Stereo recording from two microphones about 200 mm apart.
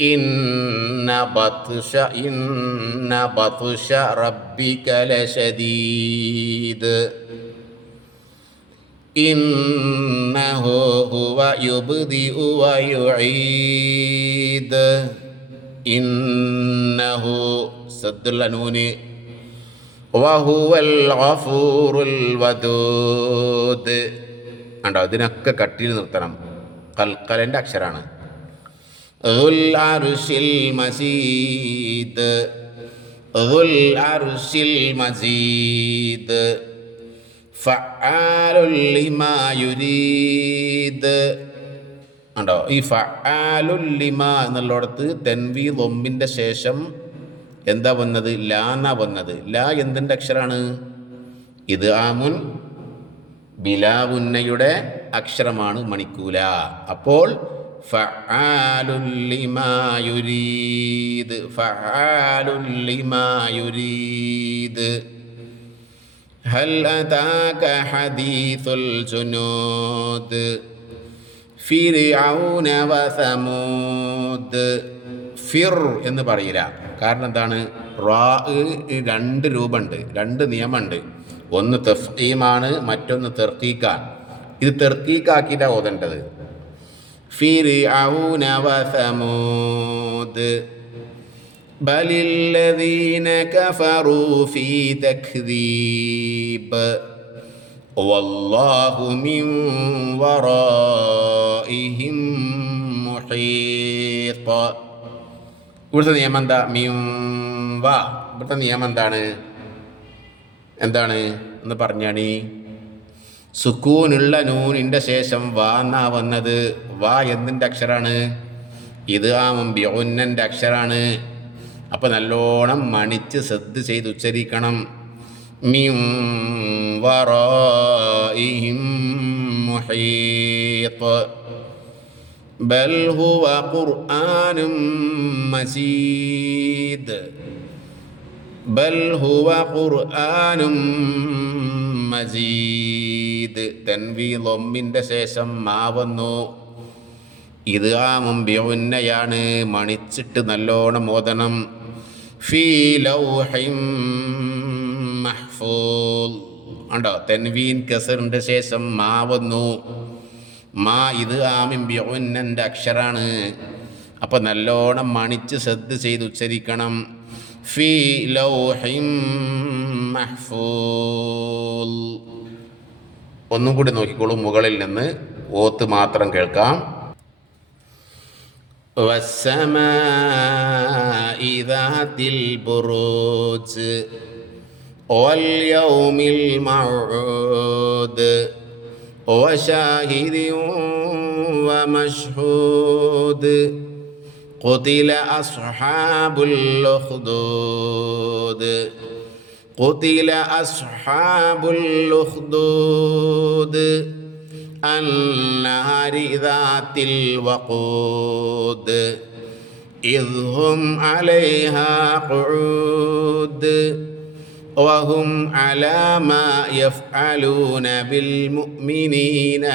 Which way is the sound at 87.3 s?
30° right (ahead or behind).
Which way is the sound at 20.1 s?
10° right (ahead or behind).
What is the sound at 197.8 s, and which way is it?
Mantra, 35° right (ahead or behind).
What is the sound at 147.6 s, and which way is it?
Mantra, 35° right (ahead or behind).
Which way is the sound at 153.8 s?
35° right (ahead or behind).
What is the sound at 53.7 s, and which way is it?
Mantra, 40° right (ahead or behind).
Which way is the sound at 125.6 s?
35° right (ahead or behind).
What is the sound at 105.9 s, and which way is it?
Speech, 30° right (ahead or behind).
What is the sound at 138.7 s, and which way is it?
Mantra, 35° right (ahead or behind).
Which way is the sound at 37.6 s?
30° right (ahead or behind).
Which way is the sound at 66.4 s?
35° right (ahead or behind).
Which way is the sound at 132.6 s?
35° right (ahead or behind).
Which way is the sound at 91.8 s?
35° right (ahead or behind).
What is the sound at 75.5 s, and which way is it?
A man's voice, 30° right (ahead or behind).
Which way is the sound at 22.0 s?
10° right (ahead or behind).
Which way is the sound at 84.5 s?
30° right (ahead or behind).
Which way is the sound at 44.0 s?
35° right (ahead or behind).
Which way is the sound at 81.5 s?
30° right (ahead or behind).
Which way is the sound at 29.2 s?
30° right (ahead or behind).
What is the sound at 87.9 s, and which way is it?
Mantra, 30° right (ahead or behind).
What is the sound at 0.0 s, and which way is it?
Mantra, 5° right (ahead or behind).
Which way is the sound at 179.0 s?
35° right (ahead or behind).